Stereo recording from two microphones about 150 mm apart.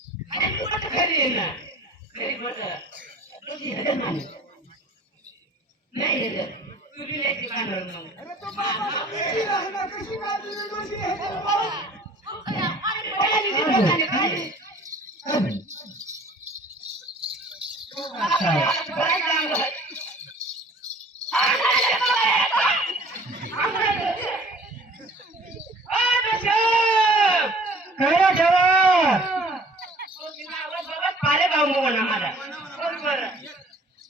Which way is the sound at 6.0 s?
30° left (ahead or behind).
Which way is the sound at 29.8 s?
90° right.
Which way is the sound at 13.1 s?
30° left (ahead or behind).